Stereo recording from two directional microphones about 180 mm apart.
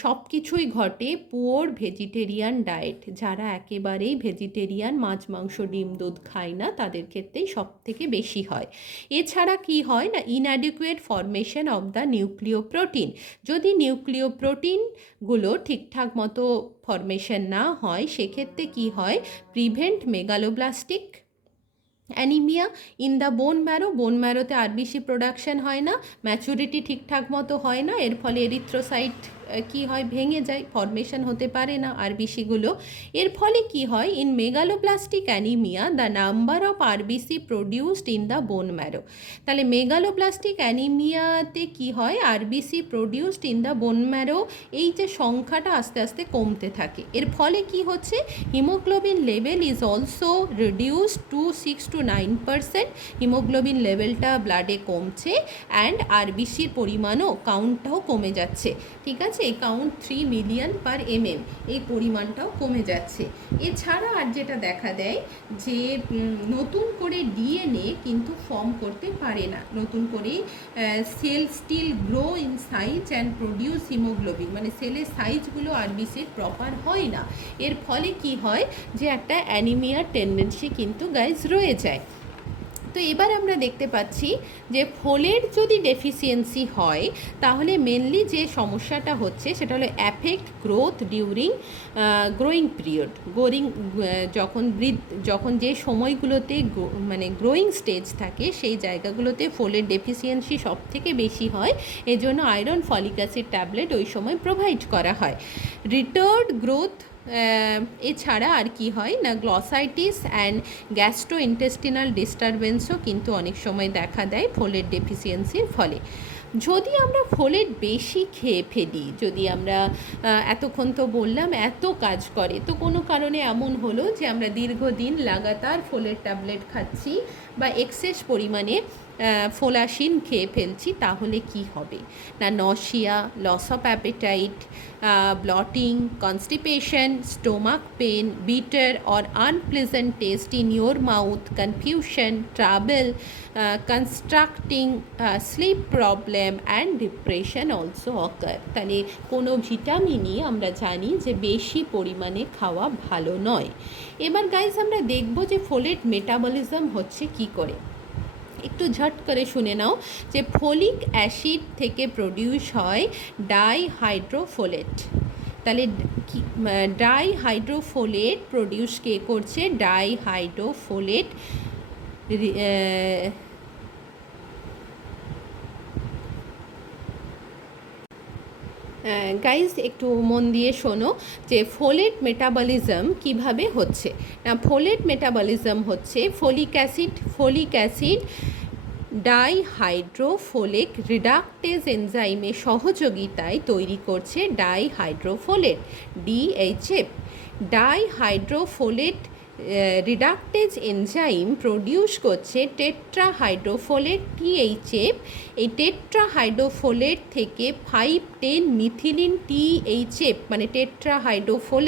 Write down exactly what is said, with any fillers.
সব কিছুই ঘটে পুওর ভেজিটেরিয়ান ডায়েট, যারা একেবারেই ভেজিটেরিয়ান, মাছ মাংস ডিম দুধ খায় না, তাদের ক্ষেত্রেই সব থেকে বেশি হয়। এছাড়া কি হয় না, ইনঅ্যাডিকুয়েট ফরমেশন অফ দ্য নিউক্লিওপ্রোটিন। যদি নিউক্লিওপ্রোটিনগুলো ঠিকঠাক মতো ফরমেশন না হয়, সেক্ষেত্রে কি হয়, prevent megaloblastic anaemia in the bone marrow, বোন ম্যারোতে আরবিসি প্রোডাকশন হয় না, ম্যাচুরিটি ঠিকঠাক মতো হয় না, এর ফলে এরিথ্রোসাইট কি হয়, ভেঙে যায়, ফরমেশন হতে পারে না আরবিসিগুলো। এর ফলে কি হয়, in megaloblastic anaemia the number of RBC produced in the bone marrow. তাহলে মেগালোব্লাস্টিক অ্যানিমিয়াতে কি হয়, RBC produced in the bone marrow, এই যে সংখ্যাটা আস্তে আস্তে কমতে থাকে। এর ফলে কি হচ্ছে, haemoglobin level is also reduced two six two nine percent, haemoglobin লেভেলটা ব্লাডে কমছে, অ্যান্ড আরবিসির পরিমাণও, কাউন্টটাও কমে যাচ্ছে, ঠিক আছে, এই count three million per M M, এই পরিমাণটাও কমে যাচ্ছে। এছাড়া আর যেটা দেখা দেয় যে নতুন করে ডিএনএ কিন্তু ফর্ম করতে পারে না, নতুন করে sell still grow in size and produce haemoglobin, মানে সেলের সাইজগুলো আরবিসির প্রপার হয় না। এর ফলে কি হয়, যে একটা অ্যানিমিয়ার টেন্ডেন্সি কিন্তু গাইজ রয়ে যায়। তো এবার আমরা দেখতে পাচ্ছি যে ফোলেট যদি ডেফিসিয়েন্সি হয়, তাহলে মেনলি যে সমস্যাটা হচ্ছে সেটা হলো affect growth during growing period, growing যখন বৃদ্ধ যখন যে সময়গুলোতে মানে গ্রোয়িং স্টেজ থাকে, সেই জায়গাগুলোতে ফোলেট ডেফিসিয়েন্সি সব থেকে বেশি হয়। এজন্য আয়রন ফলিক অ্যাসিড ট্যাবলেট ওই সময় প্রোভাইড করা হয়। রিটার্ড গ্রোথ এছাড়া আর কি হয় না, গ্লসাইটিস অ্যান্ড গ্যাস্ট্রোইন্টেস্টিনাল ডিস্টারবেন্সও কিন্তু অনেক সময় দেখা দেয় ফোলেট ডেফিসিয়েন্সির ফলে। যদি আমরা ফোলেট বেশি খেয়ে ফেলি, যদি আমরা এতক্ষণ তো বললাম এত কাজ করে, তো কোনো কারণে এমন হলো যে আমরা দীর্ঘদিন লাগাতার ফোলেট ট্যাবলেট খাচ্ছি বা এক্সেস পরিমাণে ফোলাসিন খেয়ে ফেলছি, তাহলে কি হবে না, nausea, loss of appetite, bloating, constipation, stomach pen, bitter or unpleasant test in your mouth, confusion, travel, constructing slip problem and depression also অকার। তাহলে কোনো ভিটামিনই আমরা জানি যে বেশি পরিমাণে খাওয়া ভালো নয়। এবার গাইজ আমরা দেখব যে ফোলেট মেটাবলিজম হচ্ছে কি করে। একটু ঝট করে শুনে নাও যে ফোলিক অ্যাসিড থেকে প্রডিউস হয় ডাইহাইড্রোফোলেট। তাহলে ডাইহাইড্রোফোলেট প্রডিউস কে করছে, ডাইহাইড্রোফোলেট গাইজ একটু মন দিয়ে শোনো যে ফোলেট মেটাবলিজম কিভাবে হচ্ছে না। ফোলেট মেটাবলিজম হচ্ছে ফোলিক অ্যাসিড ফোলিক অ্যাসিড ডাইহাইড্রোফোলিক রিডাকটেজ এনজাইমের সহযোগিতায় তৈরি করছে ডাইহাইড্রোফোলেট ডিএইচএফ। ডাইহাইড্রোফোলেট রিডাকটেজ এনজাইম প্রডিউস করছে টেট্রাহাইড্রোফোলেট টিএইচএফ। এই টেট্রাহাইড্রোফোলেট থেকে ফাইভ টেন মিথিলিন টিএইচএফ মানে টেট্রাহাইড্রোফোলেট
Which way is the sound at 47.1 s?
50° right (ahead or behind).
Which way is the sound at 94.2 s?
45° right (ahead or behind).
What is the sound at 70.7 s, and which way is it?
A woman's voice, 55° right (ahead or behind).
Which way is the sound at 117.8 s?
45° right (ahead or behind).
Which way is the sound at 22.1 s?
50° right (ahead or behind).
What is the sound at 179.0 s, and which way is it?
A woman's voice, 40° right (ahead or behind).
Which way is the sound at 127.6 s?
55° right (ahead or behind).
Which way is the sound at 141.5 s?
50° right (ahead or behind).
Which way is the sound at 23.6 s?
45° right (ahead or behind).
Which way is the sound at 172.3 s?
40° right (ahead or behind).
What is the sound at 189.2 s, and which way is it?
A woman's voice, 50° right (ahead or behind).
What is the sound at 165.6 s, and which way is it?
A woman's voice, 45° right (ahead or behind).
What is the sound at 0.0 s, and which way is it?
Speech, 45° right (ahead or behind).